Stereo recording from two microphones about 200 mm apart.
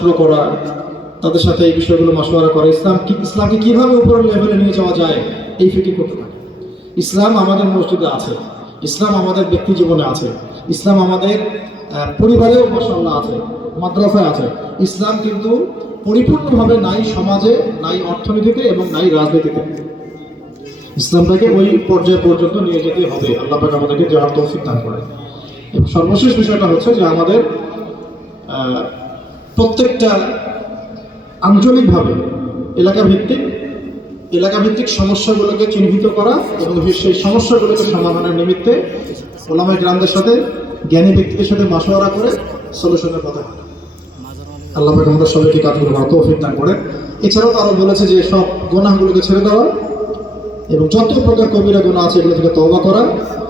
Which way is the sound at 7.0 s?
25° right (ahead or behind).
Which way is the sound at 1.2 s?
30° right (ahead or behind).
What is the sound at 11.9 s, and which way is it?
A man's voice, 30° right (ahead or behind).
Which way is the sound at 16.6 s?
25° right (ahead or behind).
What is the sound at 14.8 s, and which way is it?
A man's voice, 30° right (ahead or behind).